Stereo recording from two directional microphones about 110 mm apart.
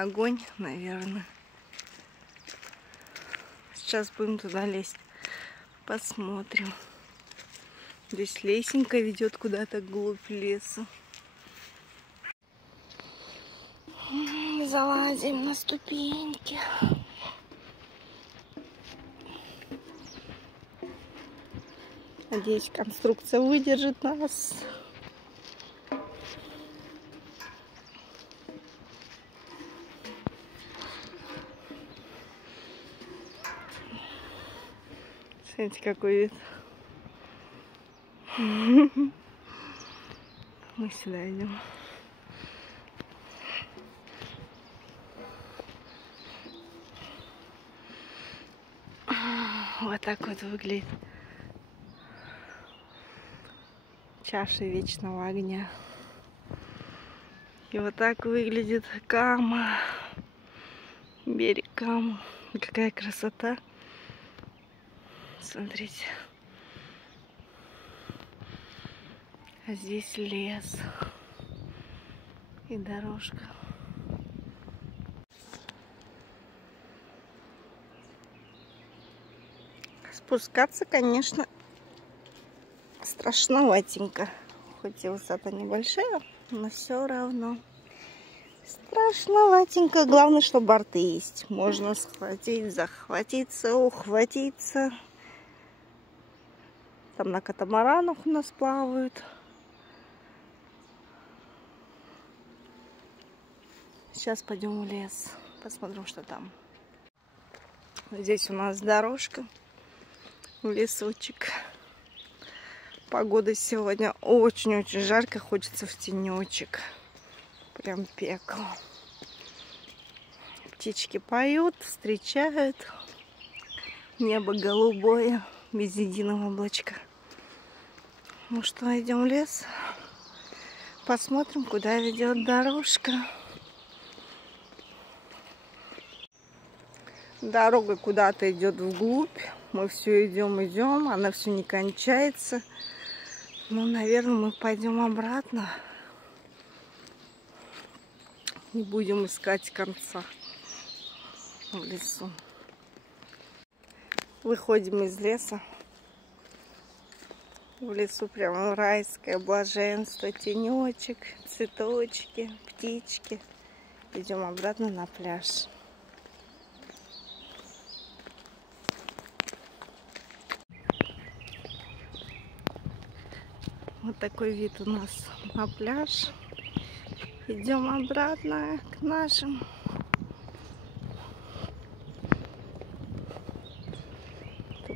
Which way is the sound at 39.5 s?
30° right (ahead or behind).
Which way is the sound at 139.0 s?
15° right (ahead or behind).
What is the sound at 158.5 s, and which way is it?
Speech, 30° right (ahead or behind).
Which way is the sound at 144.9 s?
15° right (ahead or behind).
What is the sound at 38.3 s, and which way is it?
Speech, 15° right (ahead or behind).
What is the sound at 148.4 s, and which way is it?
Speech, 10° right (ahead or behind).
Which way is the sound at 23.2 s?
65° right (ahead or behind).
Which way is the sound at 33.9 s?
60° right (ahead or behind).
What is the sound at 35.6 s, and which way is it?
Speech, 10° right (ahead or behind).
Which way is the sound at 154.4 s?
25° right (ahead or behind).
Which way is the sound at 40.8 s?
10° left (ahead or behind).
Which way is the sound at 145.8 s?
25° right (ahead or behind).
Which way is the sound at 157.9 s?
20° right (ahead or behind).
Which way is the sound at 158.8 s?
20° right (ahead or behind).